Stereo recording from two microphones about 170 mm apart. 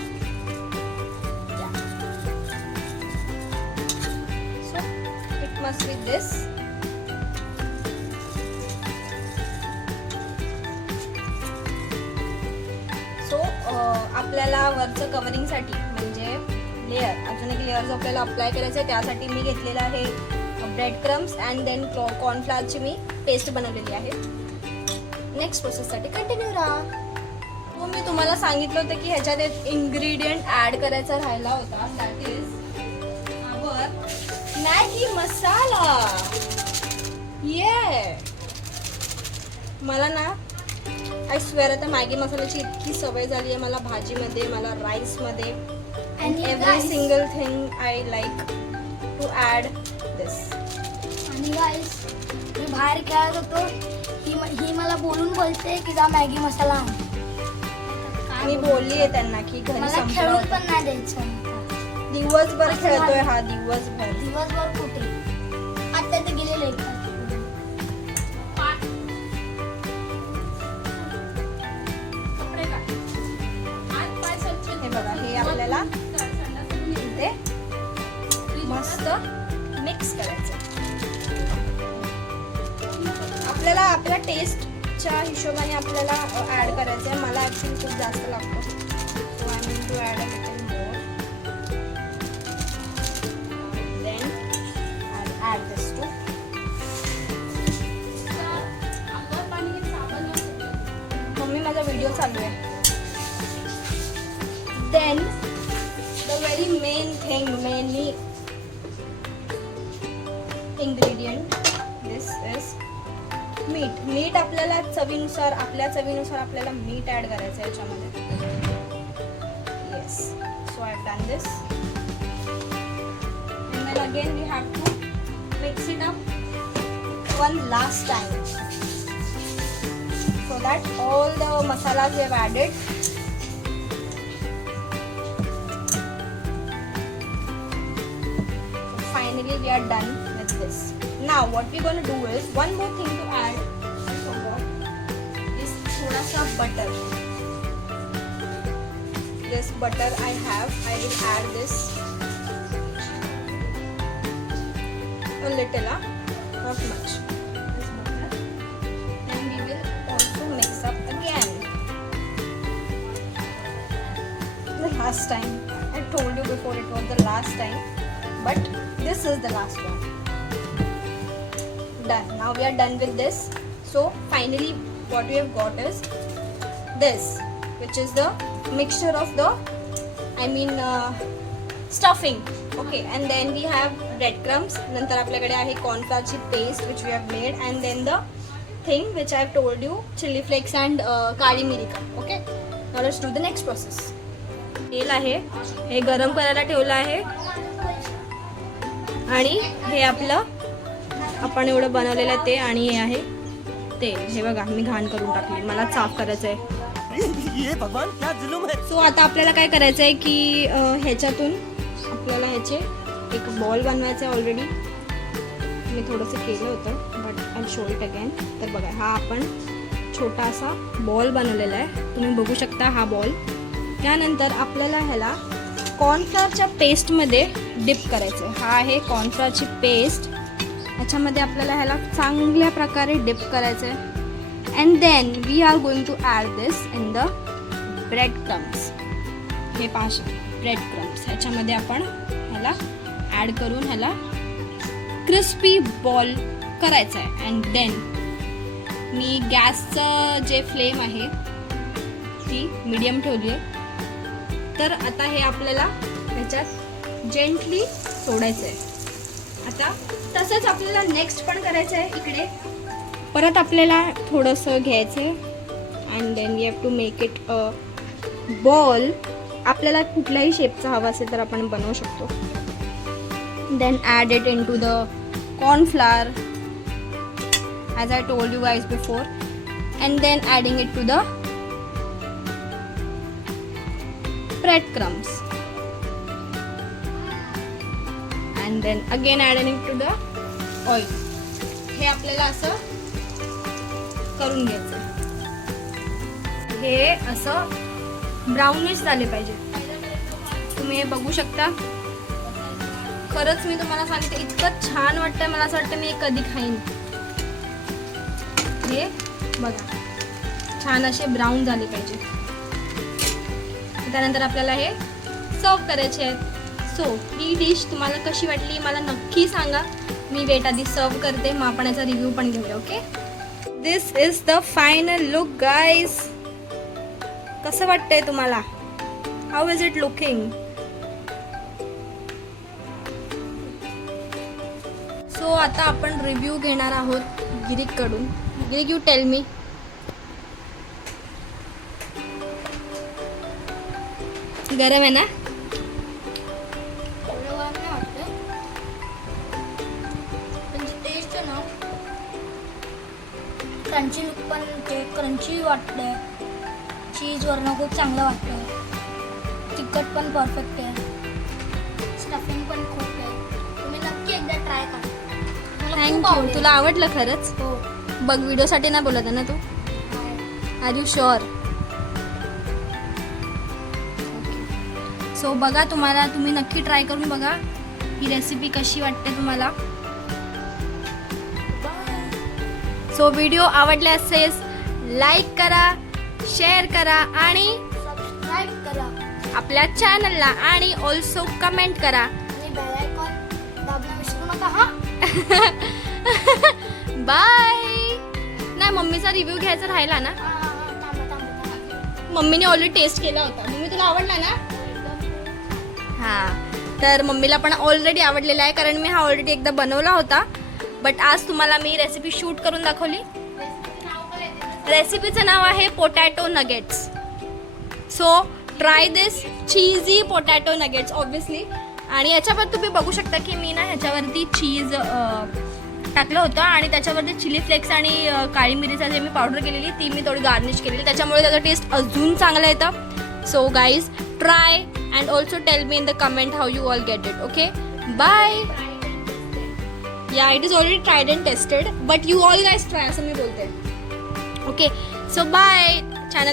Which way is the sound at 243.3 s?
35° left (ahead or behind).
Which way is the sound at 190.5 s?
35° left (ahead or behind).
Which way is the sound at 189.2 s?
35° left (ahead or behind).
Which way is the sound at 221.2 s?
50° left (ahead or behind).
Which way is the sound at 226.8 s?
30° left (ahead or behind).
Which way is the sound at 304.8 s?
Centre (ahead or behind).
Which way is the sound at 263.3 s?
35° left (ahead or behind).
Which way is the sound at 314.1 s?
Centre (ahead or behind).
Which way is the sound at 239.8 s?
30° left (ahead or behind).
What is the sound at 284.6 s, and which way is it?
A child's voice, 10° left (ahead or behind).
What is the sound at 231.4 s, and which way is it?
Speech, 15° left (ahead or behind).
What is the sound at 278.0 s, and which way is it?
A woman's voice, 15° left (ahead or behind).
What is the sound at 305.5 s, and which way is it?
Speech, 5° left (ahead or behind).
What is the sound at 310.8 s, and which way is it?
Speech, 5° left (ahead or behind).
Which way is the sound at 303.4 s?
Centre (ahead or behind).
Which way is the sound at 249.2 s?
35° left (ahead or behind).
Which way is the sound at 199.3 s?
5° left (ahead or behind).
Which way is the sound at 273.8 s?
5° left (ahead or behind).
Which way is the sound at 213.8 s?
25° left (ahead or behind).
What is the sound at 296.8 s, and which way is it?
A woman's voice, 15° right (ahead or behind).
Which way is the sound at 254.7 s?
50° left (ahead or behind).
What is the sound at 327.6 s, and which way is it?
A woman's voice, 10° right (ahead or behind).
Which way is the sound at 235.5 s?
10° left (ahead or behind).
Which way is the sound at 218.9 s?
35° left (ahead or behind).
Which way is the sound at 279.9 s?
20° left (ahead or behind).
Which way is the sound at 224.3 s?
25° left (ahead or behind).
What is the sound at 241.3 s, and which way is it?
Music, 35° left (ahead or behind).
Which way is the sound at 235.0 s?
10° left (ahead or behind).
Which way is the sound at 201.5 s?
Centre (ahead or behind).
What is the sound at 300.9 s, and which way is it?
A woman's voice, 10° right (ahead or behind).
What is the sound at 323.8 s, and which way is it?
A woman's voice, 5° right (ahead or behind).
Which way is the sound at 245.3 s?
35° left (ahead or behind).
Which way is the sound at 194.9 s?
5° left (ahead or behind).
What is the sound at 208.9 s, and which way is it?
Speech, 45° left (ahead or behind).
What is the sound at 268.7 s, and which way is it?
A woman's voice, 15° left (ahead or behind).